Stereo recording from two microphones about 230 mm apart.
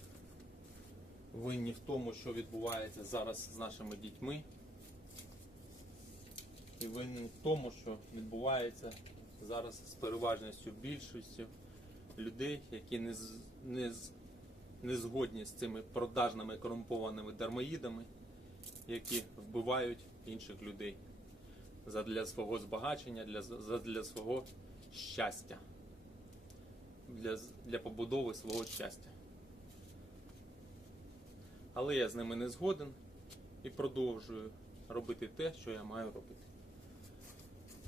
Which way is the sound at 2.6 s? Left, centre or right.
Centre.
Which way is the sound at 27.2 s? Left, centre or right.
Centre.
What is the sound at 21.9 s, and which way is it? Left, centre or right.
A man's voice, centre.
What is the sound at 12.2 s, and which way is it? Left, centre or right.
A man's voice, centre.